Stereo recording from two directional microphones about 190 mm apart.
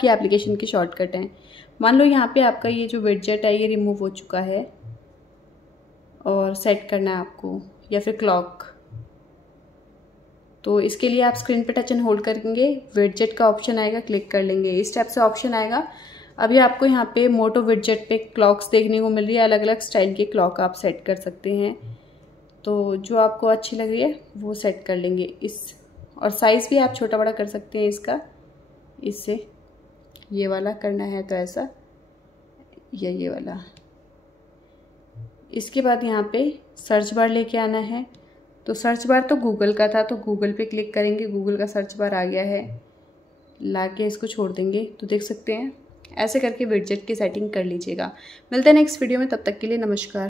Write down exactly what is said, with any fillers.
की एप्लीकेशन के शॉर्टकट हैं। मान लो यहाँ पे आपका ये जो विडजेट है ये रिमूव हो चुका है और सेट करना है आपको, या फिर क्लॉक, तो इसके लिए आप स्क्रीन पे टच एंड होल्ड करेंगे, विडजेट का ऑप्शन आएगा, क्लिक कर लेंगे, इस टाइप से ऑप्शन आएगा। अभी आपको यहाँ पे मोटो विडजेट पे क्लॉक्स देखने को मिल रही है, अलग अलग स्टाइल के क्लॉक आप सेट कर सकते हैं, तो जो आपको अच्छी लग रही है वो सेट कर लेंगे इस, और साइज़ भी आप छोटा बड़ा कर सकते हैं इसका, इससे ये वाला करना है तो ऐसा, या ये वाला। इसके बाद यहाँ पे सर्च बार लेके आना है, तो सर्च बार तो गूगल का था तो गूगल पे क्लिक करेंगे, गूगल का सर्च बार आ गया है, ला के इसको छोड़ देंगे। तो देख सकते हैं ऐसे करके विडजेट की सेटिंग कर लीजिएगा। मिलते हैं नेक्स्ट वीडियो में, तब तक के लिए नमस्कार।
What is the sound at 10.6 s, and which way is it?
Speech, 30° left (ahead or behind).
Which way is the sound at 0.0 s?
25° left (ahead or behind).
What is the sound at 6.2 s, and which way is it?
Speech, 30° left (ahead or behind).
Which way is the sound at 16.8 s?
25° left (ahead or behind).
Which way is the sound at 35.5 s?
25° left (ahead or behind).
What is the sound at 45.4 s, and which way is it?
A woman's voice, 10° left (ahead or behind).